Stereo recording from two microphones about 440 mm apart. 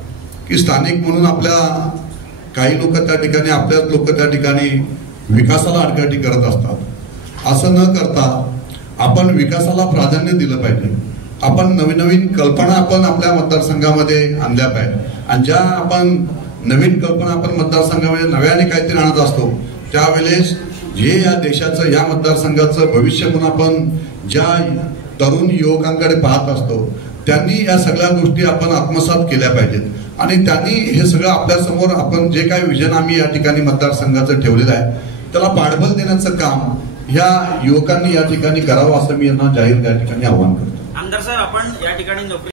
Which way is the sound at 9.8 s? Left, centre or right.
Left.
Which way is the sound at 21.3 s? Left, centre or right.
Left.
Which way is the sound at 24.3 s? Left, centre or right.
Left.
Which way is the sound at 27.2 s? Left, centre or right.
Left.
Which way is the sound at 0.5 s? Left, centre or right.
Left.